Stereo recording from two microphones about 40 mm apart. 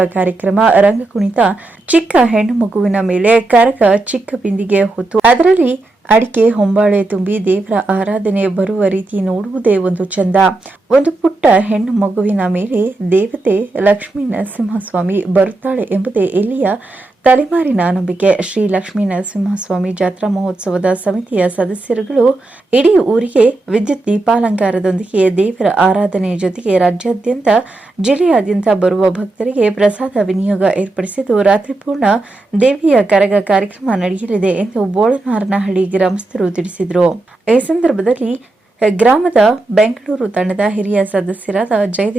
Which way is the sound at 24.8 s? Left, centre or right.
Right.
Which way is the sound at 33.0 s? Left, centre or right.
Right.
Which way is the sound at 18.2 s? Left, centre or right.
Right.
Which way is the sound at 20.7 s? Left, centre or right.
Right.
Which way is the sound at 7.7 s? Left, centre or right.
Right.